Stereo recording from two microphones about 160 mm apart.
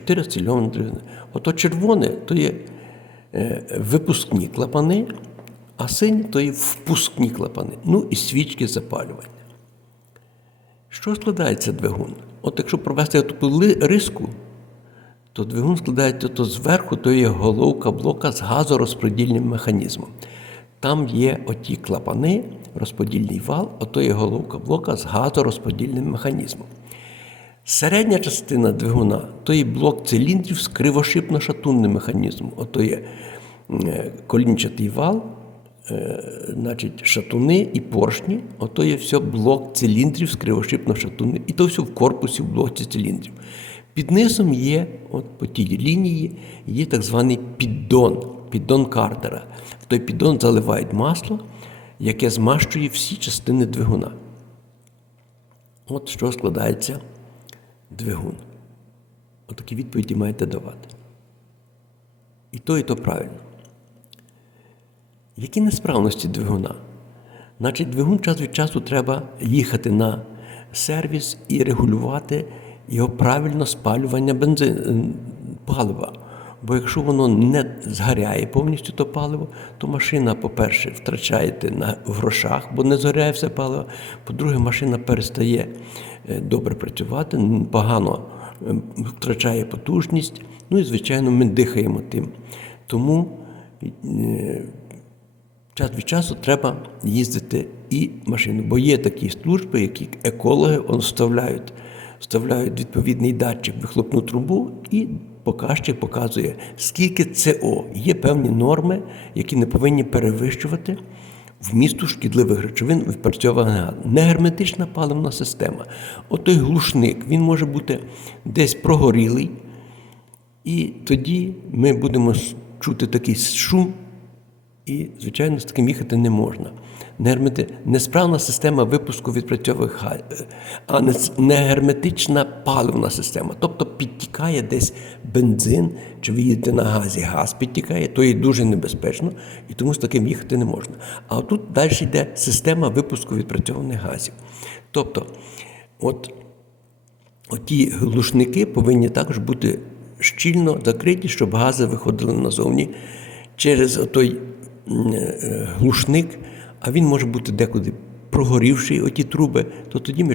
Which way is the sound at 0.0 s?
35° left (ahead or behind).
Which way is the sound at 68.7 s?
40° left (ahead or behind).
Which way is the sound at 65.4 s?
40° left (ahead or behind).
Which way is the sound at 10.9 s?
35° left (ahead or behind).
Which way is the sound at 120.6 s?
40° left (ahead or behind).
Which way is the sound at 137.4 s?
40° left (ahead or behind).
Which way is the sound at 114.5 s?
40° left (ahead or behind).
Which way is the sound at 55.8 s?
40° left (ahead or behind).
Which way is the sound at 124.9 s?
40° left (ahead or behind).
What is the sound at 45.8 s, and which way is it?
A man's voice, 40° left (ahead or behind).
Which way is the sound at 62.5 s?
40° left (ahead or behind).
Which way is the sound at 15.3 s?
35° left (ahead or behind).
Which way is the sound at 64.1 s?
35° left (ahead or behind).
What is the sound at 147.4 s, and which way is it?
A man's voice, 50° left (ahead or behind).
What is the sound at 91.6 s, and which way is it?
Speech, 40° left (ahead or behind).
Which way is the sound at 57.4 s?
35° left (ahead or behind).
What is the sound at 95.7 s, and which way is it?
Speech, 40° left (ahead or behind).